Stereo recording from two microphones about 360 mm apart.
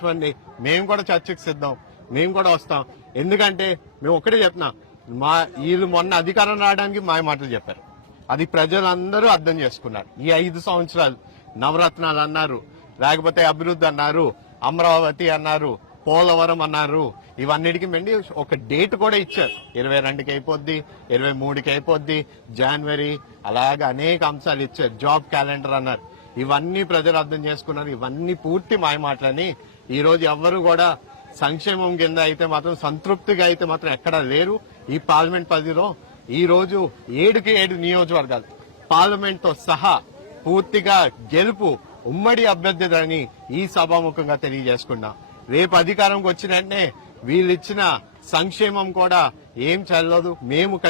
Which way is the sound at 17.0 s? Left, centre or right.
Left.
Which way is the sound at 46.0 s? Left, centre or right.
Left.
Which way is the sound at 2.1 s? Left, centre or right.
Left.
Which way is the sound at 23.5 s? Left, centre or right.
Left.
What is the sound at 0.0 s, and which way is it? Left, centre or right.
A man's voice, left.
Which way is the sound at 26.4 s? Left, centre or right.
Left.